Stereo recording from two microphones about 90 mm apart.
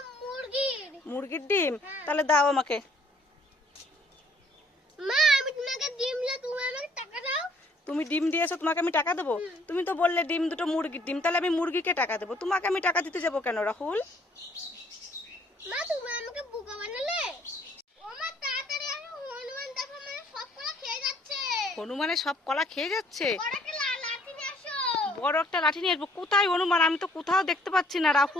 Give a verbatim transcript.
মুরগির মুরগির ডিম তাহলে দাও আমাকে মা আমি তোমাকে ডিম দিলে তুমি আমাকে টাকা দাও তুমি ডিম দিয়েছো তোমাকে আমি টাকা দেব তুমি তো বললে ডিম দুটো মুরগির ডিম তাহলে আমি মুরগিকে টাকা দেব তোমাকে আমি টাকা দিতে যাব কেন রাহুল মা তুমি আমাকে বোকা বানালে ও মা তাড়াতাড়ি আসো হনুমান দেখো মানে সব কলা খেয়ে যাচ্ছে হনুমানের সব কলা খেয়ে যাচ্ছে বড় একটা লাঠি নিয়ে আসো বড় একটা লাঠি নিয়ে আসবো কোথায় হনুমান আমি তো কোথাও দেখতে পাচ্ছি না রাহুল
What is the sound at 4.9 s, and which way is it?
Child singing, 5° right (ahead or behind).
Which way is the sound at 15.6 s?
15° right (ahead or behind).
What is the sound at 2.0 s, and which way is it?
Speech, 15° left (ahead or behind).